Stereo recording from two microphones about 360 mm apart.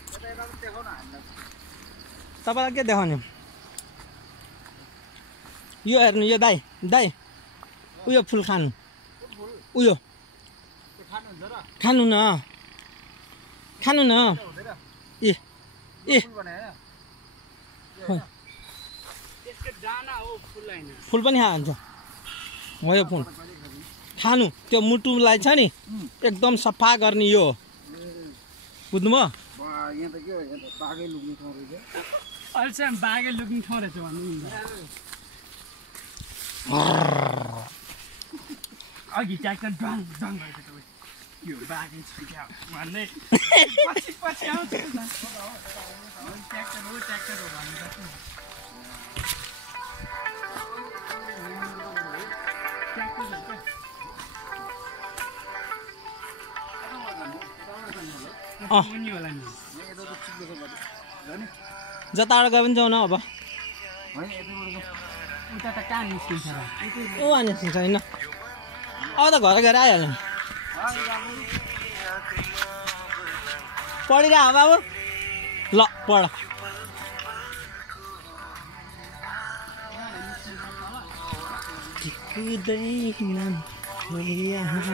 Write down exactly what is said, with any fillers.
तपाईँलाई के देखाउने यो हेर्नु यो दाइ दाइ उयो फुल खानु उयो खानु न खानु न ए ए फुल पनि खान्छ हो यो फुल खानु त्यो मुटुलाई छ नि एकदम सफा गर्ने यो बुझ्नुभयो बाघै लुक्ने ठाउँ रहेछ अघि ट्र्याक्टर डङ डङ गरेको यो बाघै छ क्या भन्ने पछि पछि आउँछ ट्र्याक्टर हो ट्र्याक्टर हो भनेर जताबाट गयो पनि जाउँ न अब उता त कहाँ निस्किन्छ ऊ निस्किन्छ होइन अब त घर गएर आइहाल्यो पढिरह बाबु ल पढ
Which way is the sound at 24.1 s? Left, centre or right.
Centre.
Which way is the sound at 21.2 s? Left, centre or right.
Centre.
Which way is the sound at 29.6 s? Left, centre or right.
Right.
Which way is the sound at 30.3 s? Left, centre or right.
Right.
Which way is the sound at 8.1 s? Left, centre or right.
Centre.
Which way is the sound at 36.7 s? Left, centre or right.
Centre.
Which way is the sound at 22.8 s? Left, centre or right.
Left.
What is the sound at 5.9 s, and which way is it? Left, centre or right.
Speech, centre.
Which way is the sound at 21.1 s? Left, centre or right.
Centre.